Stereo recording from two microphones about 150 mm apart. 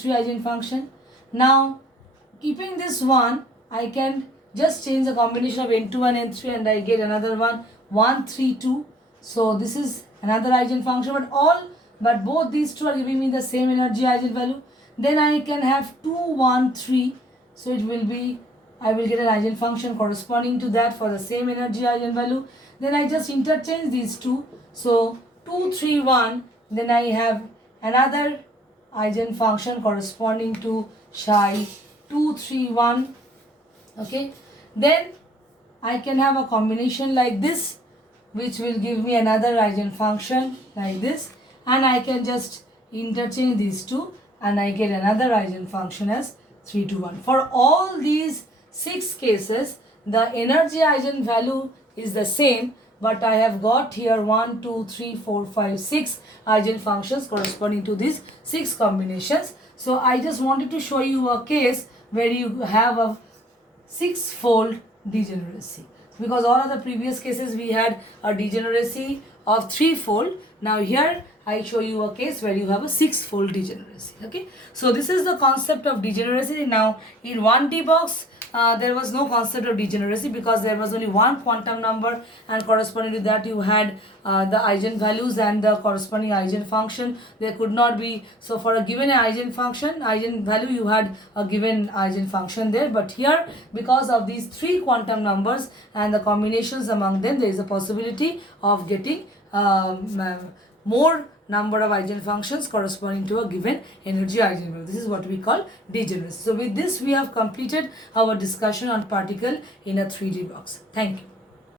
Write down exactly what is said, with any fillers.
eigenfunction. Now keeping this one, I can just change the combination of n two and n three and I get another one, one, three, two. So this is another eigenfunction, but all but both these two are giving me the same energy eigenvalue. Then I can have two, one, three. So it will be, I will get an eigenfunction corresponding to that for the same energy eigenvalue. Then I just interchange these two. So two, three, one. Then I have another eigenfunction corresponding to psi two, three, one. Okay. Then I can have a combination like this, which will give me another eigenfunction like this. And I can just interchange these two and I get another eigenfunction as three, two, one. For all these six cases, the energy eigenvalue is the same, but I have got here one, two, three, four, five, six eigenfunctions corresponding to these six combinations. So I just wanted to show you a case where you have a six-fold degeneracy, because all of the previous cases we had a degeneracy of threefold. Now here I show you a case where you have a six-fold degeneracy. Okay, so this is the concept of degeneracy. Now in one D box uh, there was no concept of degeneracy because there was only one quantum number, and corresponding to that you had uh, the eigenvalues and the corresponding eigenfunction. There could not be, so for a given eigenfunction, eigenvalue, you had a given eigenfunction there. But here, because of these three quantum numbers and the combinations among them, there is a possibility of getting um, more number of eigenfunctions corresponding to a given energy eigenvalue. This is what we call degeneracy. So with this we have completed our discussion on particle in a three D box. Thank you.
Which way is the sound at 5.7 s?
40° left (ahead or behind).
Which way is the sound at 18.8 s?
25° left (ahead or behind).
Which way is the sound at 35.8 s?
25° left (ahead or behind).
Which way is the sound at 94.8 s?
35° left (ahead or behind).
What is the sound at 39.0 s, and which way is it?
A woman's voice, 20° left (ahead or behind).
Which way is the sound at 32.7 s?
25° left (ahead or behind).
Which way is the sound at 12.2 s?
25° left (ahead or behind).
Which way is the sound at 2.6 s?
25° left (ahead or behind).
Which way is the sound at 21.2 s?
25° left (ahead or behind).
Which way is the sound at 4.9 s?
30° left (ahead or behind).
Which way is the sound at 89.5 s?
30° left (ahead or behind).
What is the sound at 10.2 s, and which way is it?
Speech, 25° left (ahead or behind).